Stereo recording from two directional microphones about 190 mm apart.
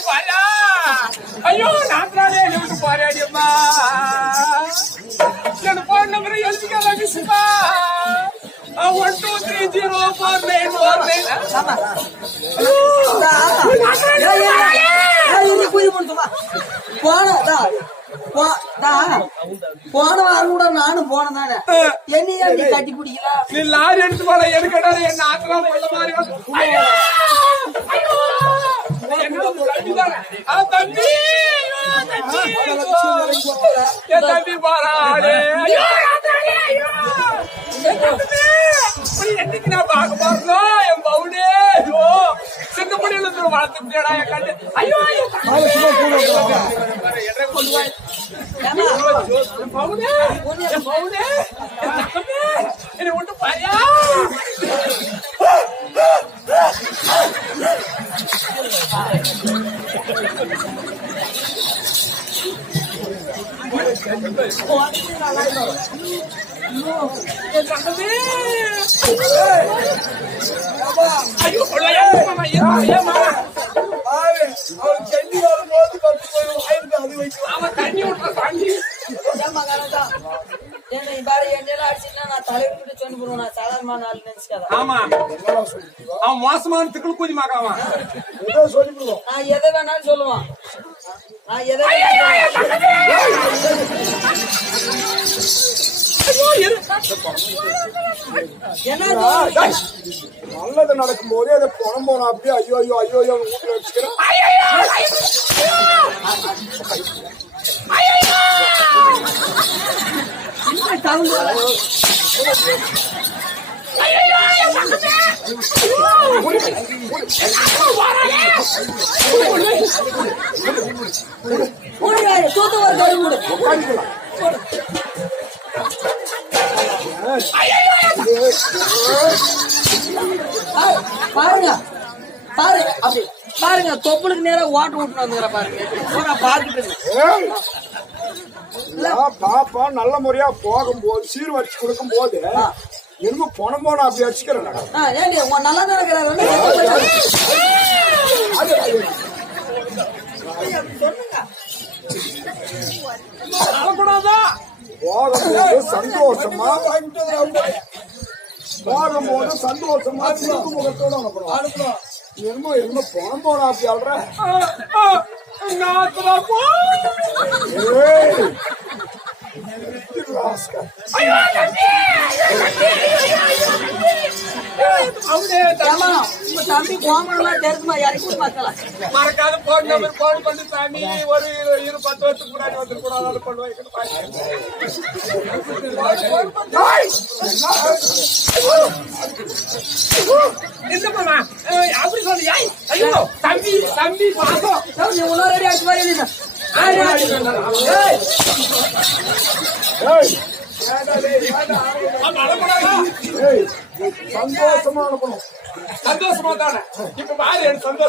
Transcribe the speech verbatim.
ஐயோ நாத்தாலே எழுந்து பாராடியம்மா என் phone number எழுதிக்கா one two three zero four nine four nine போனதா போன வாரம் கூட நானும் போனதானே என்னையா நீ கட்டி பிடிக்கல நீ லாரி எடுத்து போல எனக்கு என்ன ஆக்கலாம் கொள்ள மாதிரி தம்பி பாராடே என்னைக்கு நான் பார்க்க பாருங்க என் பவுனே ஐயோ சின்ன முடியல வளர்த்துட்டேடா என் கண்டு ஐயோ பவுனே பவுனே என்னை விட்டு பாரியா ஐயோ தண்ணி வரும்போது அது வச்சு அவன் தண்ணி விட்டுற தண்ணி மோசமான திக்குள் கூதி மாக்காவான் நான் எதை வேணாலும் சொல்லுவான் நான் எதை நல்லது நடக்கும் போதே அதை பணம் போன அப்படியே ஐயோ ஐயோ ஐயோ ஐயோ வீட்டுல வச்சுக்கிறேன் பாருங்க பாருங்க அப்படி பாருங்க தொப்புளுக்கு நேரா ஓட்டு ஓட்டு வந்துக்கிற பாருங்க பாத்துட்டு பாப்பா நல்ல முறையா போகும்போது சீர் வச்சு கொடுக்கும் போது எங்க பணம் போன அப்படி வச்சுக்கிறேன் நல்லா தான் போகும்போது சந்தோஷமா போகும்போது சந்தோஷமா சிறப்பு முகத்தோட அனுப்பணும் என்னமோ என்ன பணம் போன அப்படி ஆள்ற தம்பி கோமலாம் தெரிஞ்சுமா இறக்கி பார்க்கலாம் மறக்காத போன் நம்பர் போன் பண்ணி சாமி ஒரு இரு பத்து வருஷத்துக்கு முன்னாடி வந்து கூட ஆள் கொண்டு வைக்கணும் அப்படி சொல்லியா ஐயோ தம்பி தம்பி பாசம் நீ உணரடி ஆச்சு மாதிரி சந்தோஷமா அனுப்பணும் சந்தோஷமா தானே இப்ப பாரு எனக்கு சந்தோஷம்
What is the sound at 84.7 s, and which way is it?
A man's voice, 10° right (ahead or behind).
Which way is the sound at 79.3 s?
20° left (ahead or behind).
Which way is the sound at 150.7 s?
45° left (ahead or behind).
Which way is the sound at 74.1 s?
15° right (ahead or behind).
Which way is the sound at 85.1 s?
10° left (ahead or behind).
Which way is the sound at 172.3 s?
15° right (ahead or behind).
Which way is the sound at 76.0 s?
Centre (ahead or behind).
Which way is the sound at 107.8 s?
20° right (ahead or behind).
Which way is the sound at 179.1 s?
20° right (ahead or behind).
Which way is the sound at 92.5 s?
Centre (ahead or behind).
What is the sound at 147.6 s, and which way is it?
Cat, 40° right (ahead or behind).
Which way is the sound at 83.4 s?
30° left (ahead or behind).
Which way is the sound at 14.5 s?
Centre (ahead or behind).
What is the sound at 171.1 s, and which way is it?
Speech, 10° right (ahead or behind).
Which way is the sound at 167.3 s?
20° left (ahead or behind).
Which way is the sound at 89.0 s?
35° left (ahead or behind).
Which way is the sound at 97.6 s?
20° right (ahead or behind).